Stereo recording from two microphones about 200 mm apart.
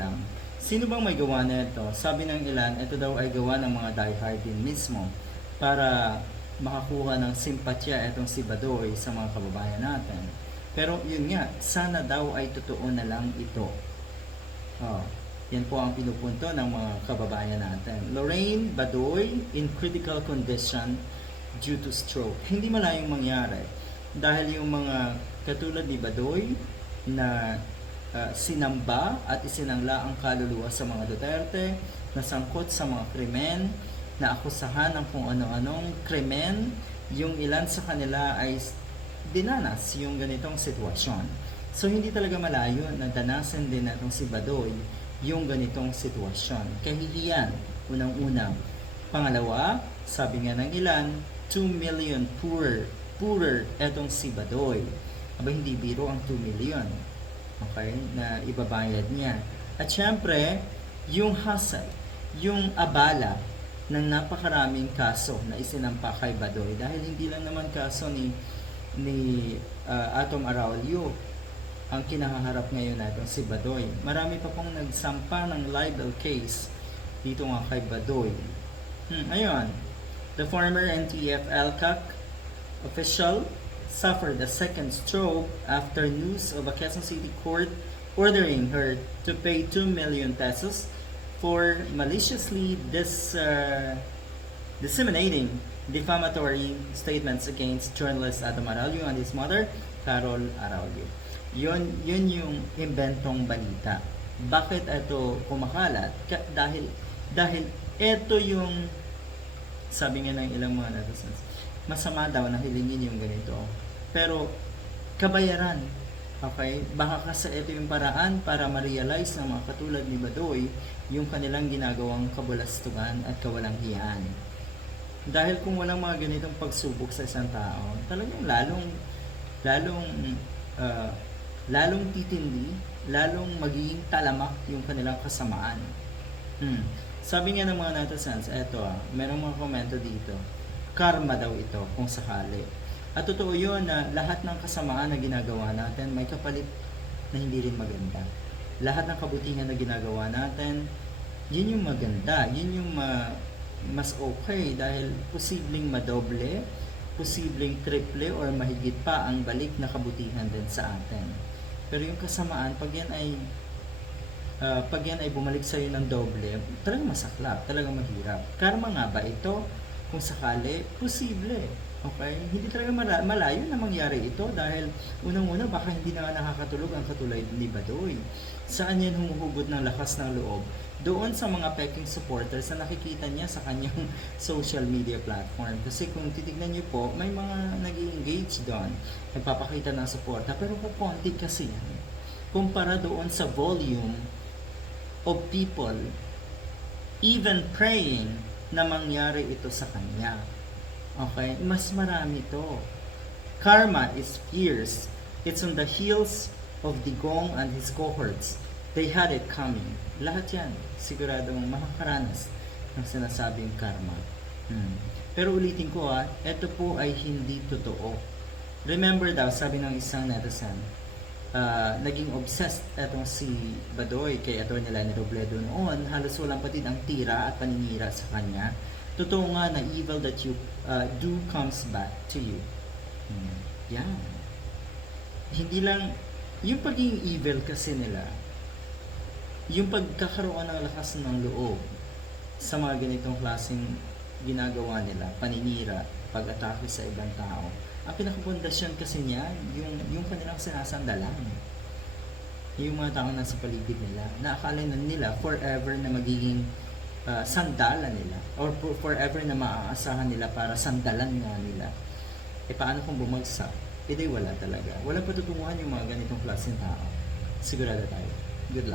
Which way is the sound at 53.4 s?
20° right (ahead or behind).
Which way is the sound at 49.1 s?
20° right (ahead or behind).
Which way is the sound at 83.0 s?
20° right (ahead or behind).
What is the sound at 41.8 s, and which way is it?
Speech, 20° right (ahead or behind).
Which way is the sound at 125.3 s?
15° right (ahead or behind).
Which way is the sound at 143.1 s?
15° right (ahead or behind).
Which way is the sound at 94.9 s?
15° right (ahead or behind).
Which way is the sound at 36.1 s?
20° right (ahead or behind).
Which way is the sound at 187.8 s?
20° right (ahead or behind).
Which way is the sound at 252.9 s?
20° right (ahead or behind).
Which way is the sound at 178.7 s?
20° right (ahead or behind).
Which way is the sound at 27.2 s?
15° right (ahead or behind).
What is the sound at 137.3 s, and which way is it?
Speech, 20° right (ahead or behind).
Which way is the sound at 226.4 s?
15° right (ahead or behind).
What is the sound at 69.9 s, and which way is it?
Speech, 15° right (ahead or behind).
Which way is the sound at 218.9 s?
20° right (ahead or behind).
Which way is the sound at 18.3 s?
20° right (ahead or behind).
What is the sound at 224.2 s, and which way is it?
Speech, 15° right (ahead or behind).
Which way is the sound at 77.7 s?
20° right (ahead or behind).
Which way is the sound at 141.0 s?
15° right (ahead or behind).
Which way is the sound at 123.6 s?
20° right (ahead or behind).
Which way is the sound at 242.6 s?
20° right (ahead or behind).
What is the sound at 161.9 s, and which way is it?
Speech, 15° right (ahead or behind).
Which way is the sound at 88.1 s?
15° right (ahead or behind).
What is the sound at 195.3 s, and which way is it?
Speech, 20° right (ahead or behind).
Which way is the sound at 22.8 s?
20° right (ahead or behind).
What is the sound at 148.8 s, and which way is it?
Speech, 15° right (ahead or behind).